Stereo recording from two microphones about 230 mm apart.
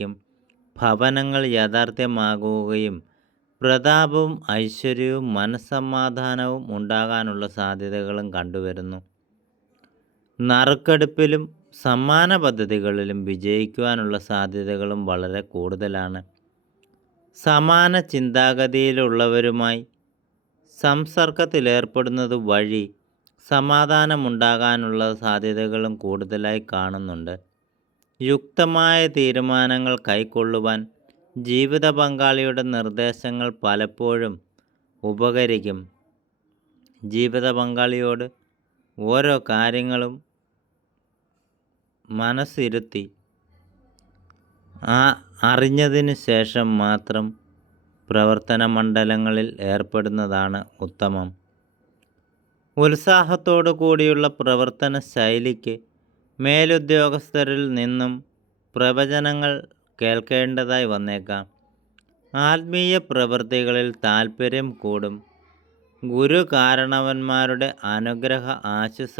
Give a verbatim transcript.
ഭവനങ്ങൾ യാഥാർത്ഥ്യമാകുകയും പ്രതാപവും ഐശ്വര്യവും മനസ്സമാധാനവും ഉണ്ടാകാനുള്ള സാധ്യതകളും കണ്ടുവരുന്നു. നറുക്കെടുപ്പിലും സമ്മാന പദ്ധതികളിലും വിജയിക്കുവാനുള്ള സാധ്യതകളും വളരെ കൂടുതലാണ്. സമാന ചിന്താഗതിയിലുള്ളവരുമായി സംസർഗത്തിലേർപ്പെടുന്നത് വഴി സമാധാനമുണ്ടാകാനുള്ള സാധ്യതകളും കൂടുതലായി കാണുന്നുണ്ട്. യുക്തമായ തീരുമാനങ്ങൾ കൈക്കൊള്ളുവാൻ ജീവിത പങ്കാളിയുടെ നിർദ്ദേശങ്ങൾ പലപ്പോഴും ഉപകരിക്കും. ജീവിത പങ്കാളിയോട് ഓരോ കാര്യങ്ങളും മനസ്സിരുത്തി ആ അറിഞ്ഞതിന് ശേഷം മാത്രം പ്രവർത്തന മണ്ഡലങ്ങളിൽ ഏർപ്പെടുന്നതാണ് ഉത്തമം. ഉത്സാഹത്തോടു കൂടിയുള്ള പ്രവർത്തന ശൈലിക്ക് മേലുദ്യോഗസ്ഥരിൽ നിന്നും പ്രവചനങ്ങൾ കേൾക്കേണ്ടതായി വന്നേക്കാം. ആത്മീയ പ്രവൃത്തികളിൽ താൽപ്പര്യം കൂടും. ഗുരു കാരണവന്മാരുടെ അനുഗ്രഹ ആശീസ്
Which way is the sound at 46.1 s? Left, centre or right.
Right.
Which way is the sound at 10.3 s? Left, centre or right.
Right.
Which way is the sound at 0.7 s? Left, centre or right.
Right.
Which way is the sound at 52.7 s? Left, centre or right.
Right.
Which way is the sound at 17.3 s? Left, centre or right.
Right.